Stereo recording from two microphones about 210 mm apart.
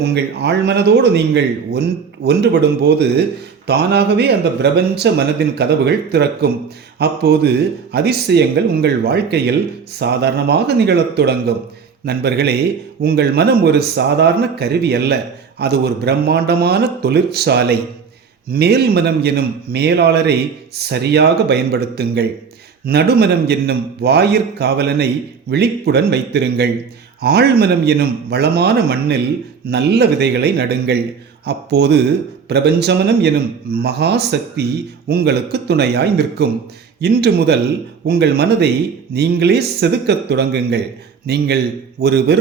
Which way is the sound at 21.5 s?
50° right (ahead or behind).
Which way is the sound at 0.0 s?
50° right (ahead or behind).